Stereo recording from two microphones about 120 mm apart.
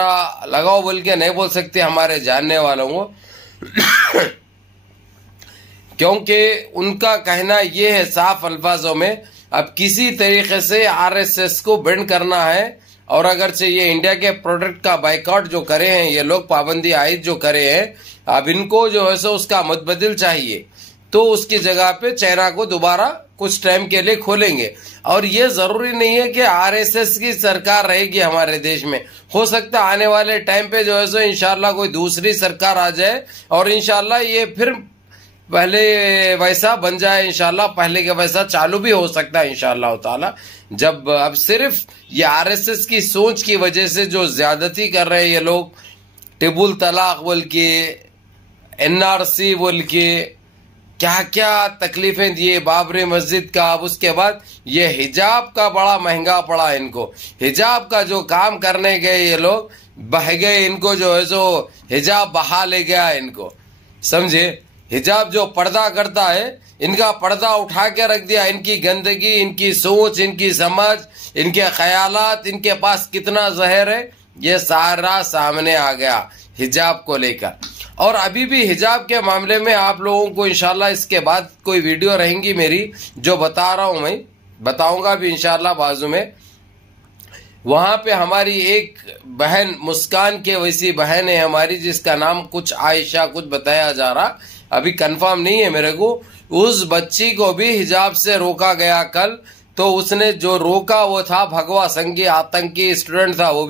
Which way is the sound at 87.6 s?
15° right (ahead or behind).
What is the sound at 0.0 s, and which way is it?
Speech, 15° right (ahead or behind).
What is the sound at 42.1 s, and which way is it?
Speech, 15° right (ahead or behind).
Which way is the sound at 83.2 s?
15° right (ahead or behind).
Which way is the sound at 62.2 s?
15° right (ahead or behind).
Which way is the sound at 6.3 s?
20° right (ahead or behind).